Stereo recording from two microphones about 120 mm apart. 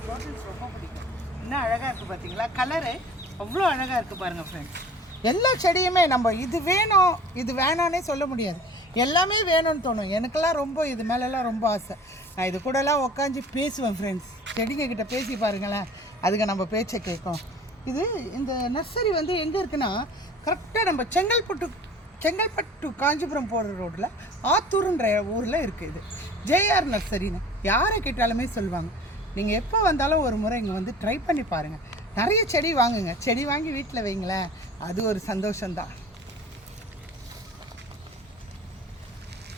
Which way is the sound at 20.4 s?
25° left (ahead or behind).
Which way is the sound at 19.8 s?
40° left (ahead or behind).